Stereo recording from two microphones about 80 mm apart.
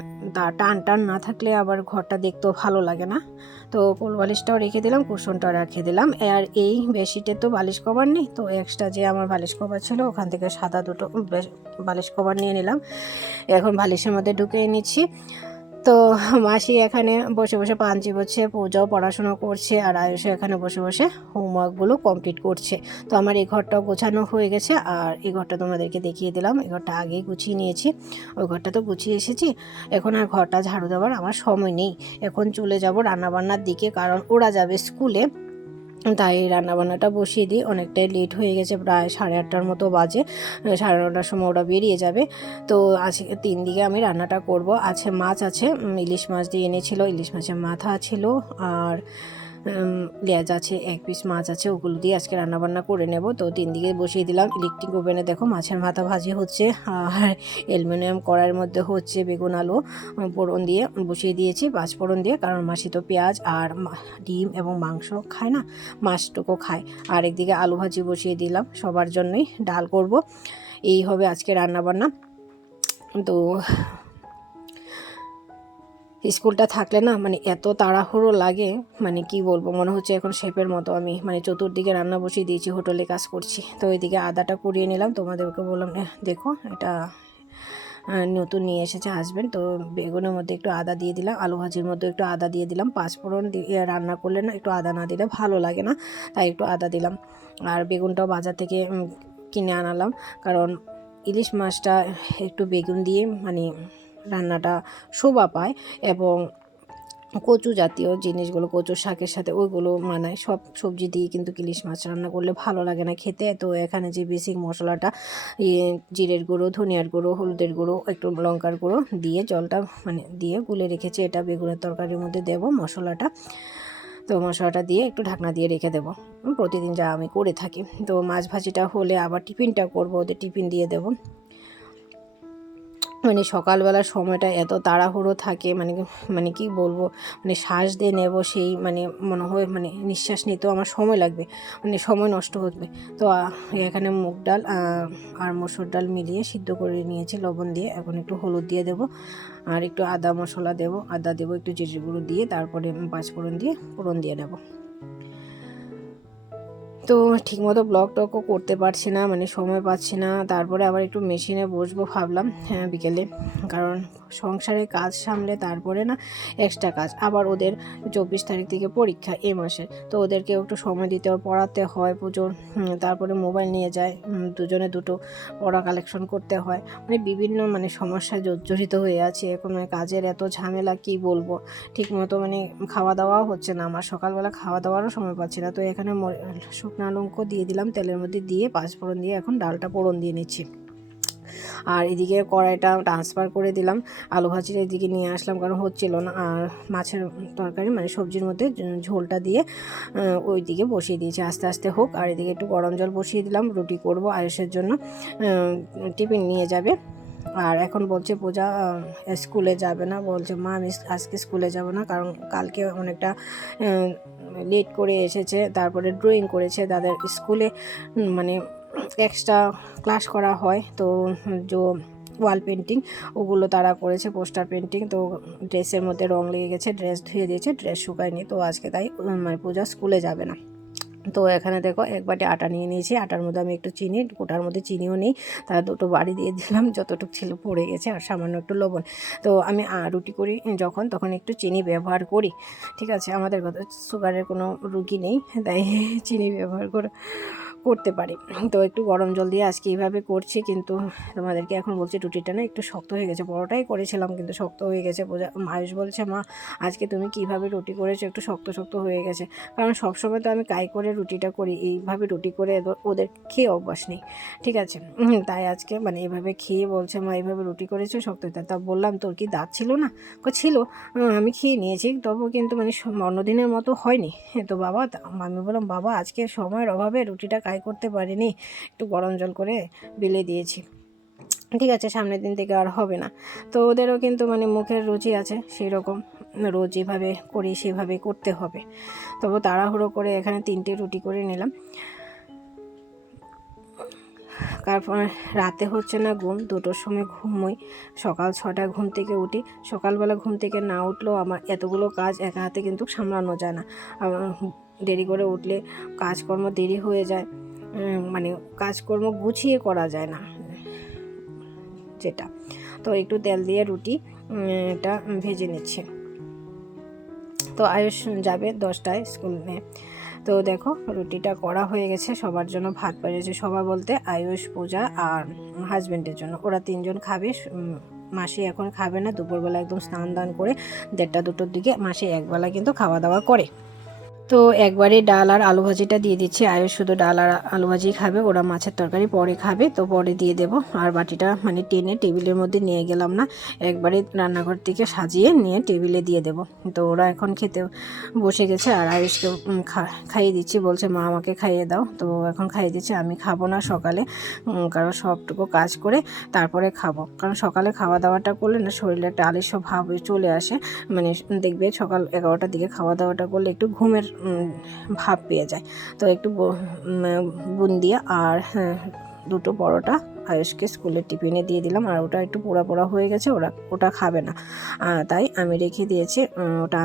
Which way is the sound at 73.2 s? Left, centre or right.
Right.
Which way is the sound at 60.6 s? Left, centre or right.
Right.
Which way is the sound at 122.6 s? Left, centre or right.
Right.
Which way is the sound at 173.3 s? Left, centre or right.
Right.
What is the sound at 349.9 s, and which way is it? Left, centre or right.
A woman's voice, right.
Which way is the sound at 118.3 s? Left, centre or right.
Right.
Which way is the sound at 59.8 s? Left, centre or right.
Right.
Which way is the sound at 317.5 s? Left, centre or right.
Right.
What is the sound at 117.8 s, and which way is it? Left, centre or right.
Speech, right.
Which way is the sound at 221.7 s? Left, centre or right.
Right.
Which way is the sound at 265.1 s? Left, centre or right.
Right.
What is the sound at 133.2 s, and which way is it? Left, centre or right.
Speech, right.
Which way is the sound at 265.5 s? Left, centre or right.
Right.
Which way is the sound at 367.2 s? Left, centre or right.
Right.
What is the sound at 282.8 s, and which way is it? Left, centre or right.
Speech, right.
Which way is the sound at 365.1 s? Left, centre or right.
Right.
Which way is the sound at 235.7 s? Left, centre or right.
Right.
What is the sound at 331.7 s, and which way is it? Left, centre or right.
A woman's voice, right.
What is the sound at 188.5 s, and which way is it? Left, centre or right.
Speech, right.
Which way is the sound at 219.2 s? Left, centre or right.
Right.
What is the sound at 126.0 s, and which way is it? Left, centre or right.
Speech, right.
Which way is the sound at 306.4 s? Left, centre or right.
Right.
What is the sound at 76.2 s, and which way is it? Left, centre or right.
Speech, right.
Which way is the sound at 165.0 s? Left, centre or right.
Right.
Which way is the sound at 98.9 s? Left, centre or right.
Right.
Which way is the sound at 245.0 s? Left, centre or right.
Right.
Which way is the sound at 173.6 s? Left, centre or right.
Right.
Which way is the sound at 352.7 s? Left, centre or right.
Right.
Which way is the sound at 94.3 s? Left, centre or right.
Right.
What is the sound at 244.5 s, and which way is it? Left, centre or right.
Speech, centre.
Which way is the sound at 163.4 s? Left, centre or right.
Right.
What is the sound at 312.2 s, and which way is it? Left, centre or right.
Speech, right.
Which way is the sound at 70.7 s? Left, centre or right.
Right.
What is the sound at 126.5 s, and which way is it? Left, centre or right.
Speech, right.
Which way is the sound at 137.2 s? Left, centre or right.
Right.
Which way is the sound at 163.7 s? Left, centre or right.
Right.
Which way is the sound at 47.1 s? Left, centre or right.
Right.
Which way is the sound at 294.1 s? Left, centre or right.
Right.